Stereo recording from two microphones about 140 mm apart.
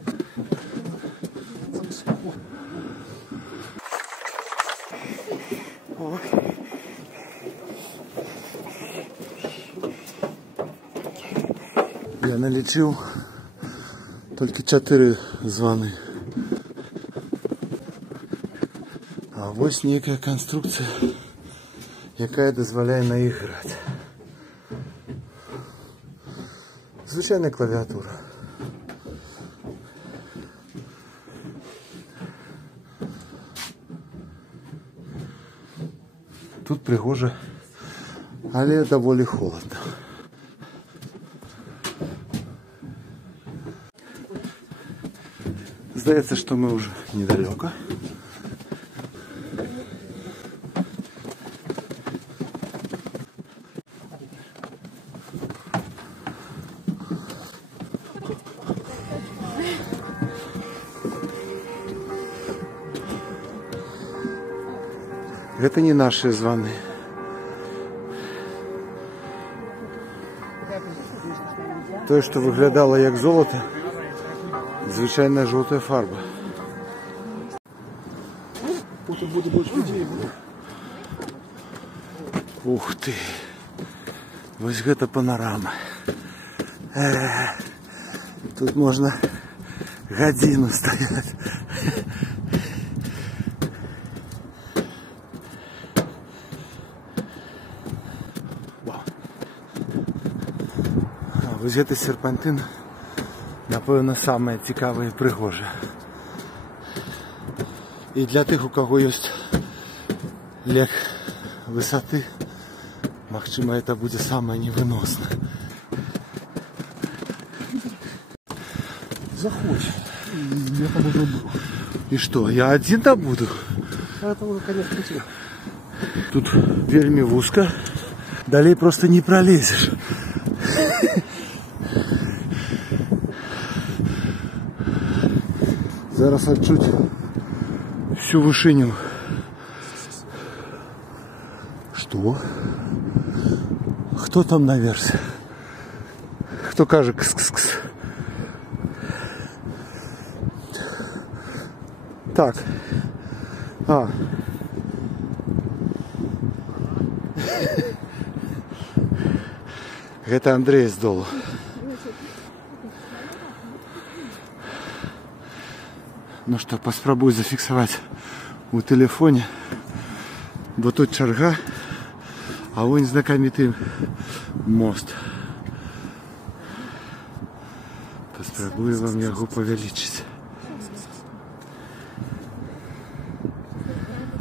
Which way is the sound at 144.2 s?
25° right (ahead or behind).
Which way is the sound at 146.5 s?
Centre (ahead or behind).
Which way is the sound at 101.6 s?
20° left (ahead or behind).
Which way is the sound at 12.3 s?
25° right (ahead or behind).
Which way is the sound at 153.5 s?
25° right (ahead or behind).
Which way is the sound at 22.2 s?
30° right (ahead or behind).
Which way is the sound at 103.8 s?
15° left (ahead or behind).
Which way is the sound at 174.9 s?
5° right (ahead or behind).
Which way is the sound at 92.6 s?
Centre (ahead or behind).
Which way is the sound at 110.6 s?
35° left (ahead or behind).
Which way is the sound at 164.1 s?
10° right (ahead or behind).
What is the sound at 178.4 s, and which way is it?
Speech, centre (ahead or behind).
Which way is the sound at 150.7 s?
30° right (ahead or behind).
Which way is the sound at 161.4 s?
Centre (ahead or behind).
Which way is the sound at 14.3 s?
30° right (ahead or behind).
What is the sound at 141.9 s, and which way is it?
Speech, 30° right (ahead or behind).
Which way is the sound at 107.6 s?
40° left (ahead or behind).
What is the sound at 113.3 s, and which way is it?
Speech, 30° left (ahead or behind).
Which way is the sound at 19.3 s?
30° right (ahead or behind).